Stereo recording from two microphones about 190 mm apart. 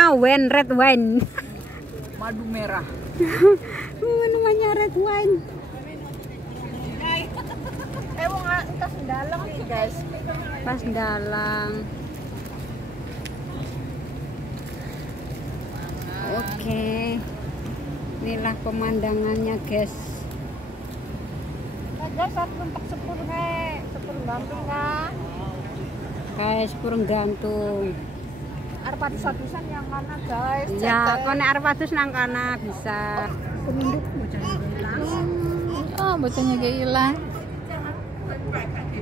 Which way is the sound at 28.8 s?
15° right (ahead or behind).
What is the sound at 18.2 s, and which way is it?
Speech, 45° left (ahead or behind).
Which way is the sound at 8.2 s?
Centre (ahead or behind).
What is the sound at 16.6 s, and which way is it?
Speech, 45° left (ahead or behind).